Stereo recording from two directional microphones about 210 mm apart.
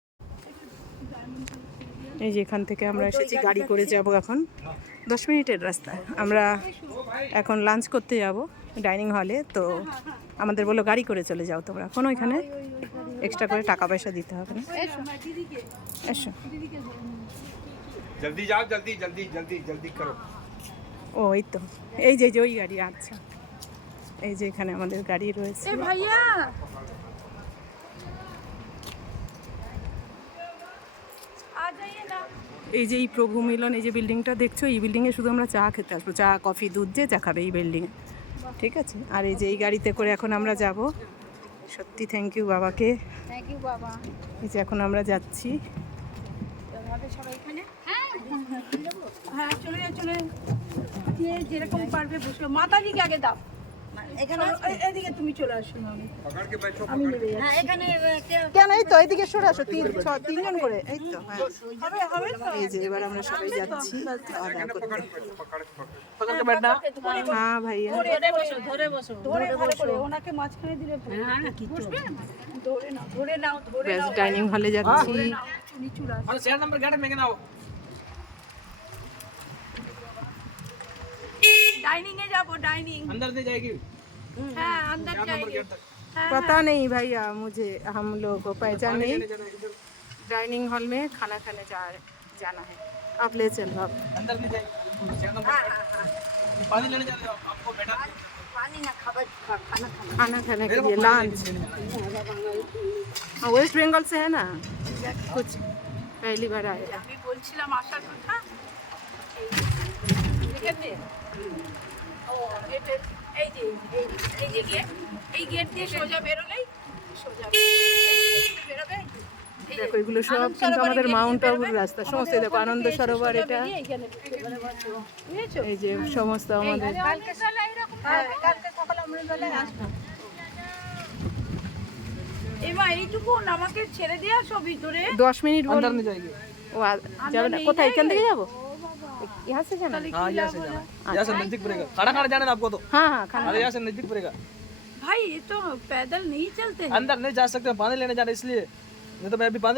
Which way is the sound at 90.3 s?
10° left (ahead or behind).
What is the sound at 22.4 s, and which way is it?
Speech, 20° left (ahead or behind).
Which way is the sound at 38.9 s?
15° left (ahead or behind).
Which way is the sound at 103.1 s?
10° left (ahead or behind).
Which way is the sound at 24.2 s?
15° left (ahead or behind).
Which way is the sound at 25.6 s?
15° right (ahead or behind).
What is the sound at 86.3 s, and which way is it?
Speech, 10° left (ahead or behind).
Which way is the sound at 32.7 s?
25° left (ahead or behind).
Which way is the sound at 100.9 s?
10° left (ahead or behind).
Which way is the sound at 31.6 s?
Centre (ahead or behind).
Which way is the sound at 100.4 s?
20° left (ahead or behind).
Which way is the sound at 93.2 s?
15° left (ahead or behind).